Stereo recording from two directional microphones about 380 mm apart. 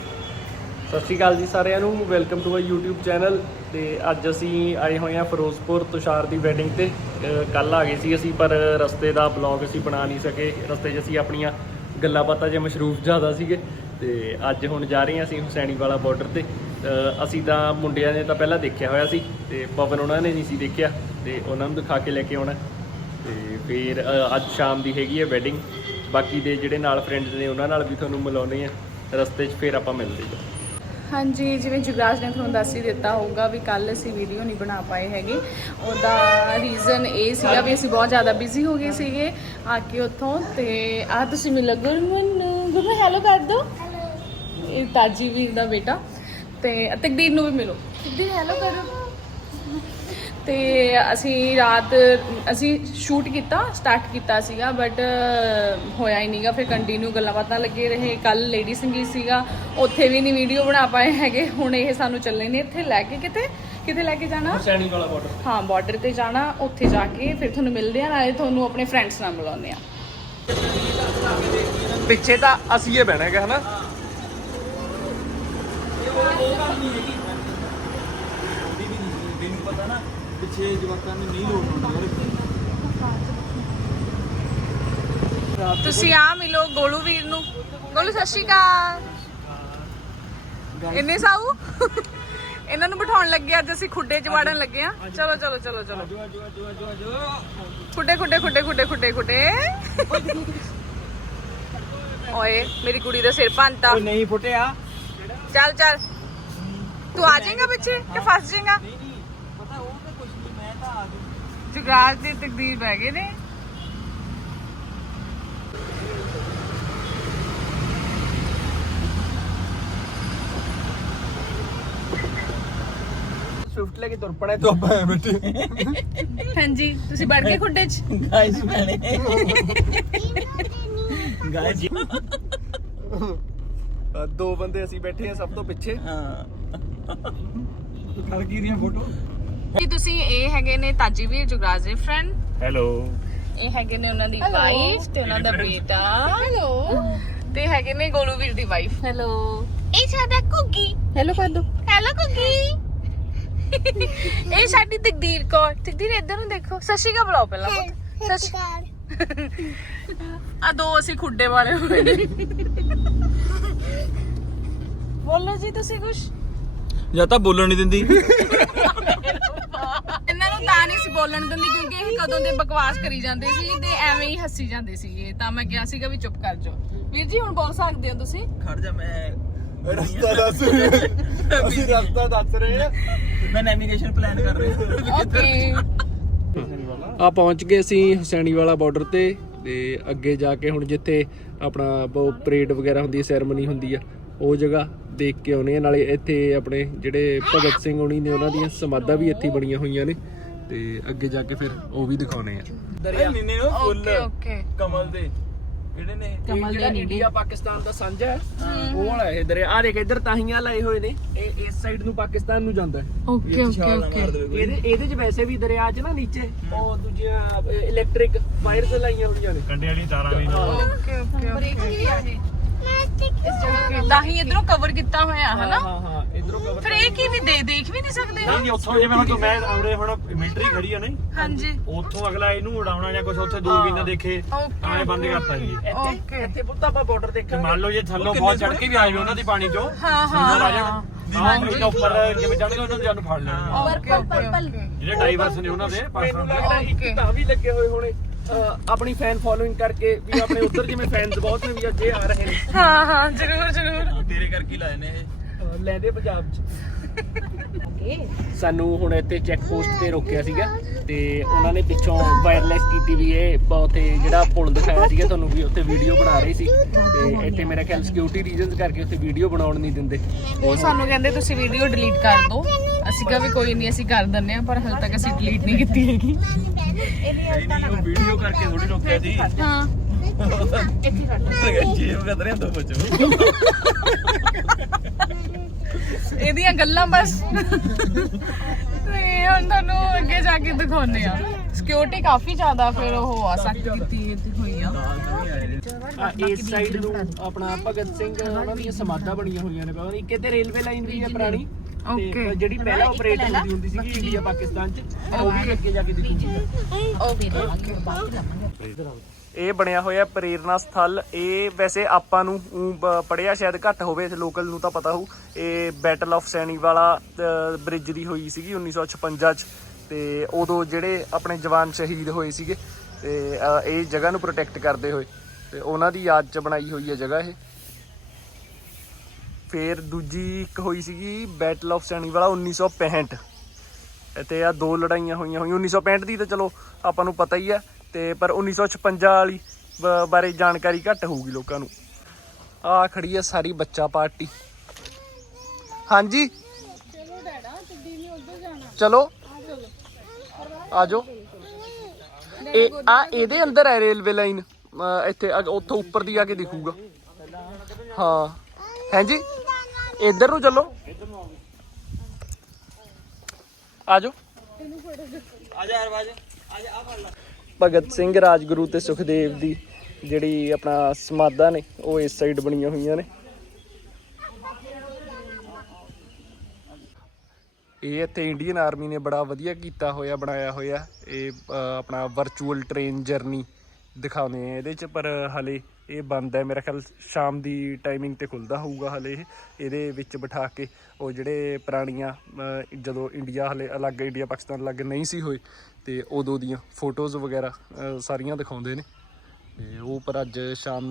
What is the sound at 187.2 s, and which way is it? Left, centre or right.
Speech, centre.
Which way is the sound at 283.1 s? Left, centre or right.
Centre.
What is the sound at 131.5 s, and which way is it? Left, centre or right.
Speech, centre.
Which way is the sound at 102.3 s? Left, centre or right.
Centre.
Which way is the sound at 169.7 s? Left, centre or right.
Centre.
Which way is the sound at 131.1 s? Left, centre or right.
Centre.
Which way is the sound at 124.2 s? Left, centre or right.
Centre.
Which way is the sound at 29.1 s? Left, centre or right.
Centre.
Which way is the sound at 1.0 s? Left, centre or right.
Centre.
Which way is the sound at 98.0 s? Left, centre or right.
Centre.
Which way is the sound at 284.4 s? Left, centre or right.
Centre.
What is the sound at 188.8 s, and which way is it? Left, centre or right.
Speech, centre.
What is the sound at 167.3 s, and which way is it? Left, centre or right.
Speech, centre.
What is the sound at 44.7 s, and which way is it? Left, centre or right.
A child's voice, centre.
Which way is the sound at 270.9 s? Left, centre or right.
Centre.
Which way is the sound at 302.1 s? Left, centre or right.
Centre.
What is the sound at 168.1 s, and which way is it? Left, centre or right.
Snicker, right.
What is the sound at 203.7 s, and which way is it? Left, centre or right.
Speech, centre.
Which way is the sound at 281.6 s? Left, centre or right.
Centre.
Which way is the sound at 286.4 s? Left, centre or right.
Centre.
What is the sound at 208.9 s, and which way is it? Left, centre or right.
Speech, centre.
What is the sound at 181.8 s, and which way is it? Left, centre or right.
Speech, centre.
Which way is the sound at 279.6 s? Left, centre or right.
Centre.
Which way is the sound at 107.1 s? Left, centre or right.
Centre.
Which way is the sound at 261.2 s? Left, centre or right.
Centre.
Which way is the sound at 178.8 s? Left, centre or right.
Centre.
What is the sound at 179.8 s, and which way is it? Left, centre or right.
Speech, centre.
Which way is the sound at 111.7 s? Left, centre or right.
Centre.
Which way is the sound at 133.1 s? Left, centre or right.
Centre.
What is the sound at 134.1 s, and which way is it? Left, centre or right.
Speech, centre.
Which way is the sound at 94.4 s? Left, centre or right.
Centre.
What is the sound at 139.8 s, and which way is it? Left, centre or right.
Speech, centre.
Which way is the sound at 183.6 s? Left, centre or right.
Centre.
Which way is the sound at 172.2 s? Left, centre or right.
Centre.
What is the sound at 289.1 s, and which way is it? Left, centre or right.
Speech, centre.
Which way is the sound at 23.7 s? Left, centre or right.
Centre.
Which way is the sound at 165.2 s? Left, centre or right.
Centre.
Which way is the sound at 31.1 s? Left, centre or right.
Centre.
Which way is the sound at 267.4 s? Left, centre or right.
Centre.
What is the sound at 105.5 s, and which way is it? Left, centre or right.
Speech, centre.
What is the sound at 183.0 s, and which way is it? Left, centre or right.
Speech, centre.